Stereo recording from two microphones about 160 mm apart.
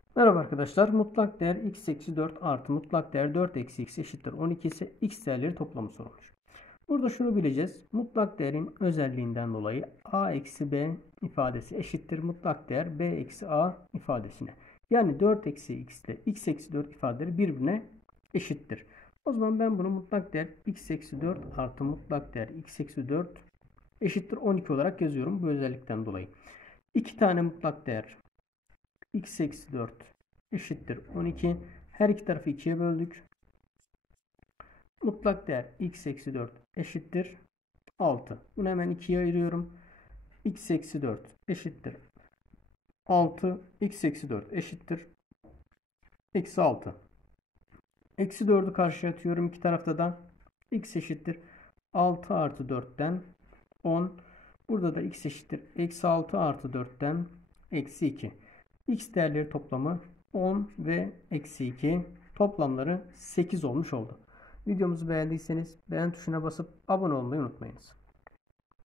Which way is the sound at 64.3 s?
25° left (ahead or behind).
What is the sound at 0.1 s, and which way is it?
Speech, 30° left (ahead or behind).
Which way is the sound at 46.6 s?
50° left (ahead or behind).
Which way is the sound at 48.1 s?
50° left (ahead or behind).